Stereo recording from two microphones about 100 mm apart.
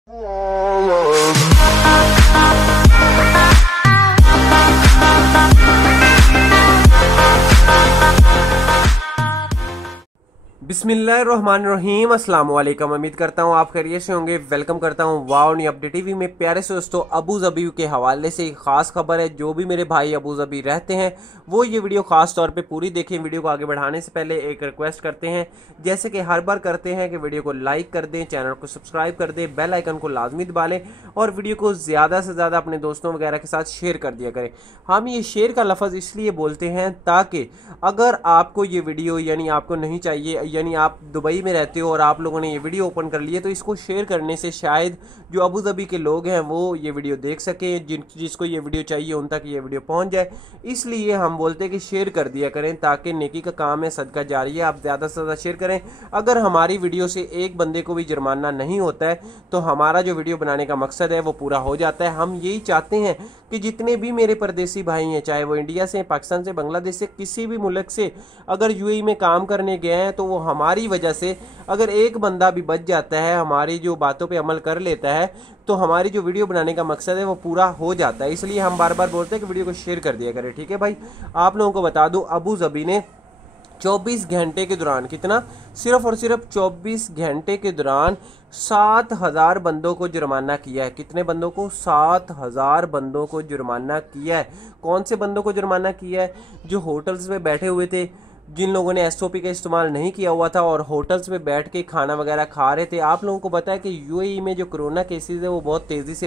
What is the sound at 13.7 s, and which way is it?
Speech, 50° right (ahead or behind).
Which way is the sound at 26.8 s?
50° right (ahead or behind).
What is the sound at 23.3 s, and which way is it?
Speech, 35° right (ahead or behind).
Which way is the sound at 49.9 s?
70° right (ahead or behind).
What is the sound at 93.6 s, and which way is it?
Speech, 35° right (ahead or behind).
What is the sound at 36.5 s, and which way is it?
Speech, 50° right (ahead or behind).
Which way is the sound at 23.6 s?
50° right (ahead or behind).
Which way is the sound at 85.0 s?
55° right (ahead or behind).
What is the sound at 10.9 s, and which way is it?
Speech, 50° right (ahead or behind).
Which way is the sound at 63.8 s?
50° right (ahead or behind).